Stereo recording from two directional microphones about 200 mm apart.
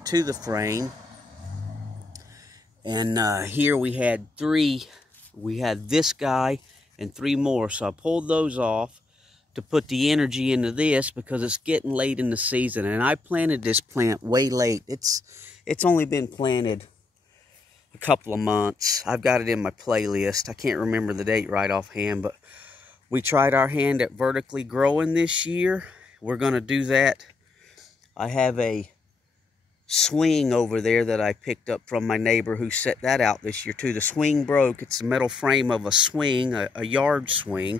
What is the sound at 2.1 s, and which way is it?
Speech, 15° right (ahead or behind).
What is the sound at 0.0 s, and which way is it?
Speech, 20° right (ahead or behind).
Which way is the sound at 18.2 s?
5° right (ahead or behind).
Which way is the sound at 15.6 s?
5° left (ahead or behind).